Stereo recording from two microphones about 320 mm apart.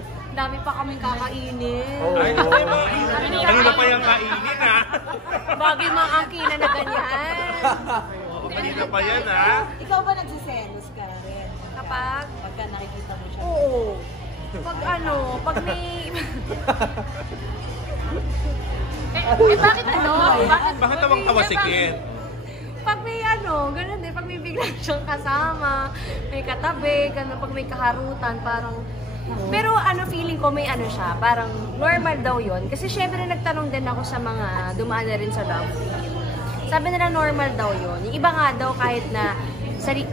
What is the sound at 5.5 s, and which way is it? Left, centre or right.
Speech, centre.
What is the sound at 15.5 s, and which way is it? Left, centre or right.
Speech, centre.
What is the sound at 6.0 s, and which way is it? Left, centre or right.
Speech, centre.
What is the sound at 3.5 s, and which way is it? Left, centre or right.
Speech, centre.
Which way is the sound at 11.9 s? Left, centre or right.
Centre.